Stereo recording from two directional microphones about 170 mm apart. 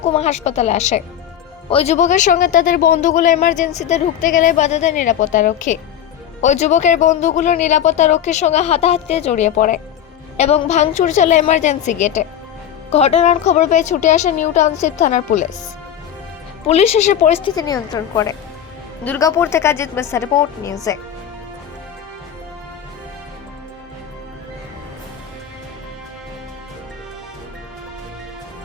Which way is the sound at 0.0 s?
40° left (ahead or behind).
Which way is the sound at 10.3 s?
40° left (ahead or behind).